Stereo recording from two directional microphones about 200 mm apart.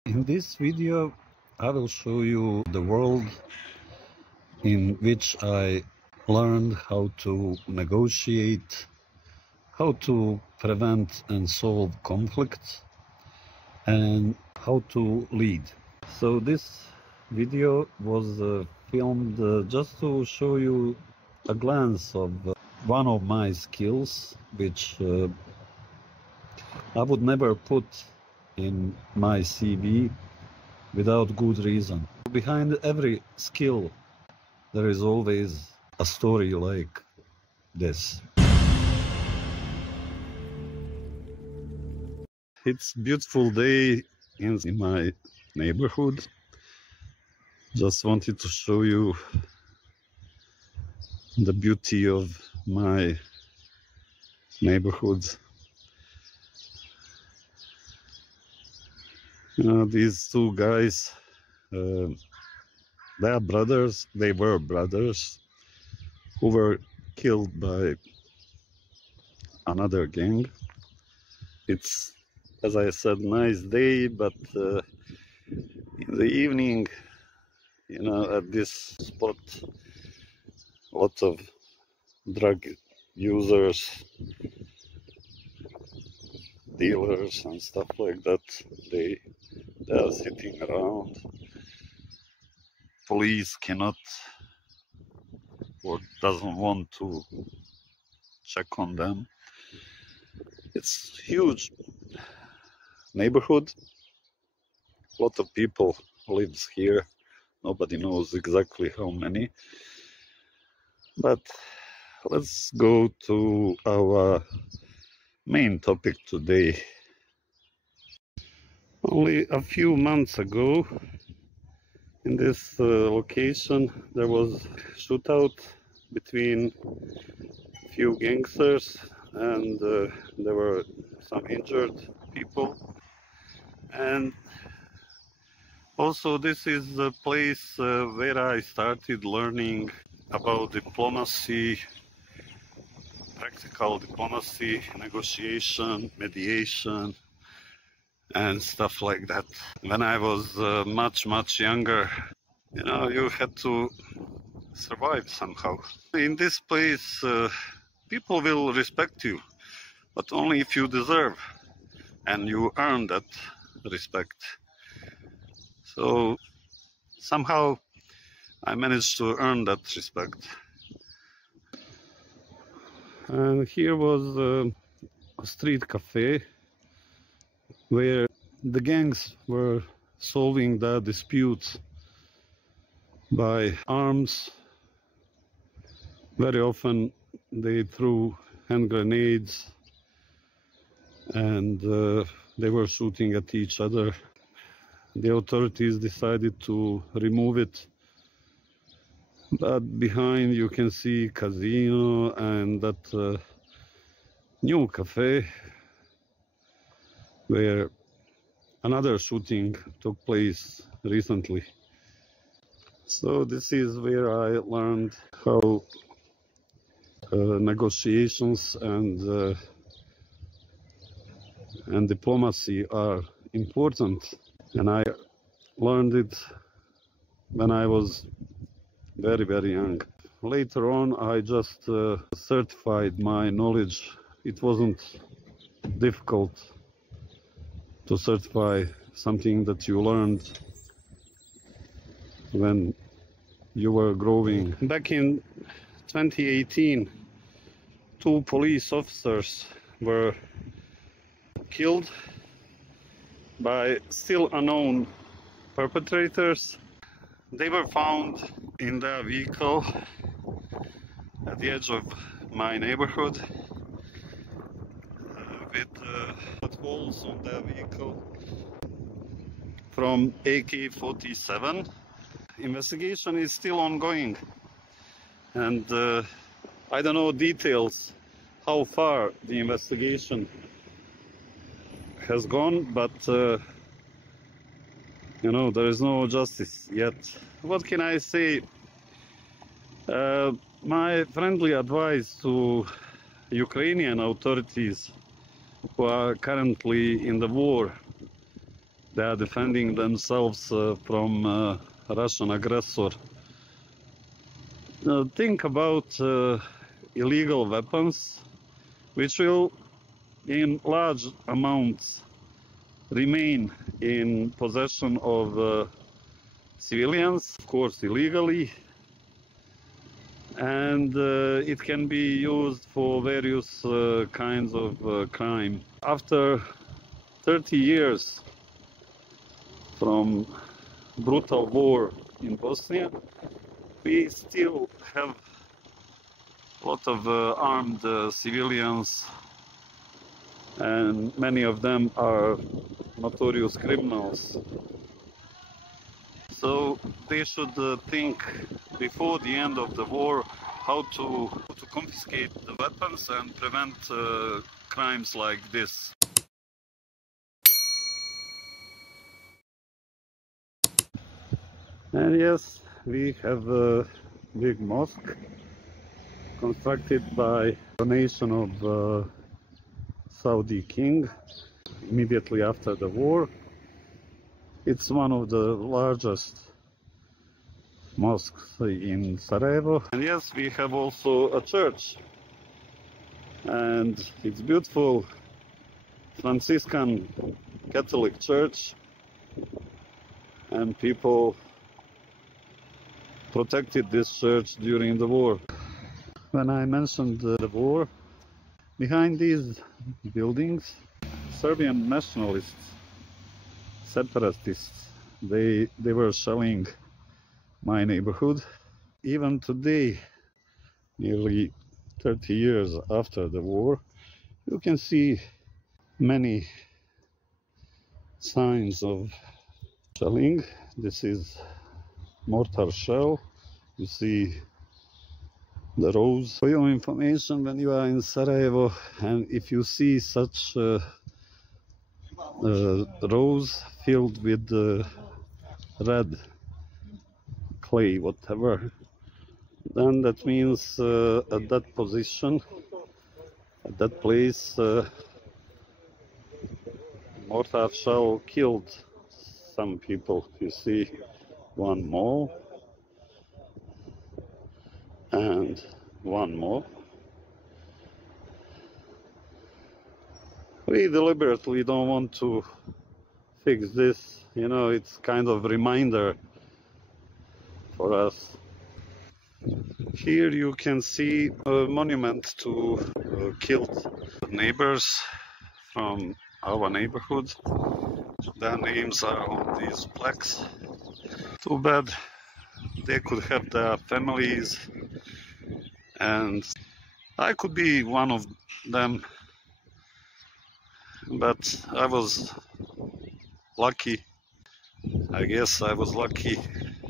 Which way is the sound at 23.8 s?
20° right (ahead or behind).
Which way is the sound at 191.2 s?
5° right (ahead or behind).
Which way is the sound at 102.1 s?
Centre (ahead or behind).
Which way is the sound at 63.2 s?
5° left (ahead or behind).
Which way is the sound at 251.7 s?
10° right (ahead or behind).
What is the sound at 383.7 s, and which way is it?
Speech, 10° right (ahead or behind).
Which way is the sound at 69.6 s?
Centre (ahead or behind).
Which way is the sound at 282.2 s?
10° right (ahead or behind).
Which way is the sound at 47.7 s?
5° right (ahead or behind).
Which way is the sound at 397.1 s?
25° right (ahead or behind).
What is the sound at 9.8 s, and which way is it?
Speech, 5° right (ahead or behind).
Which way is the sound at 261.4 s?
10° right (ahead or behind).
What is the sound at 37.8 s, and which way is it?
Speech, 20° right (ahead or behind).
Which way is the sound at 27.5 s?
20° right (ahead or behind).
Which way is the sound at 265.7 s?
10° right (ahead or behind).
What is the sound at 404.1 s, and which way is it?
Speech, 5° right (ahead or behind).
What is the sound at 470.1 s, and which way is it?
Speech, 5° right (ahead or behind).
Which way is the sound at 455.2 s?
5° right (ahead or behind).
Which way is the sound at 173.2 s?
10° right (ahead or behind).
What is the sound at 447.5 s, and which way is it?
Speech, 5° right (ahead or behind).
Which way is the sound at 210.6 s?
25° right (ahead or behind).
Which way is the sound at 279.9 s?
30° right (ahead or behind).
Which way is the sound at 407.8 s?
5° right (ahead or behind).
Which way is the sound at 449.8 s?
5° right (ahead or behind).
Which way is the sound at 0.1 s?
5° right (ahead or behind).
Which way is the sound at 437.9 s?
5° right (ahead or behind).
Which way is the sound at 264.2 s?
10° right (ahead or behind).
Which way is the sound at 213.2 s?
5° right (ahead or behind).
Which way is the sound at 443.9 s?
10° right (ahead or behind).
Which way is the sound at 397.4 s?
5° right (ahead or behind).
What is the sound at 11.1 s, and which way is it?
Speech, 20° right (ahead or behind).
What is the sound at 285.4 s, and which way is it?
Speech, 10° right (ahead or behind).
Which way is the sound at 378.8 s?
10° right (ahead or behind).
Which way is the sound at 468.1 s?
5° right (ahead or behind).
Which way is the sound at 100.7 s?
Centre (ahead or behind).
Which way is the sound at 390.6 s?
10° right (ahead or behind).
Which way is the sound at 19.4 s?
5° right (ahead or behind).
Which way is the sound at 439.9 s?
5° right (ahead or behind).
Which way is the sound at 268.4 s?
5° right (ahead or behind).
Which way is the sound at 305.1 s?
5° right (ahead or behind).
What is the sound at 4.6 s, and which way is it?
Speech, 5° right (ahead or behind).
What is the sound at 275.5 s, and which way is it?
Speech, 10° right (ahead or behind).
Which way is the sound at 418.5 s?
5° right (ahead or behind).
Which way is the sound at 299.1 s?
5° right (ahead or behind).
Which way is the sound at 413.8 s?
5° right (ahead or behind).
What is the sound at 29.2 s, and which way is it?
Speech, centre (ahead or behind).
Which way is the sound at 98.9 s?
Centre (ahead or behind).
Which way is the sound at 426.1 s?
5° right (ahead or behind).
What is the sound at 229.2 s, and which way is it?
Speech, 5° right (ahead or behind).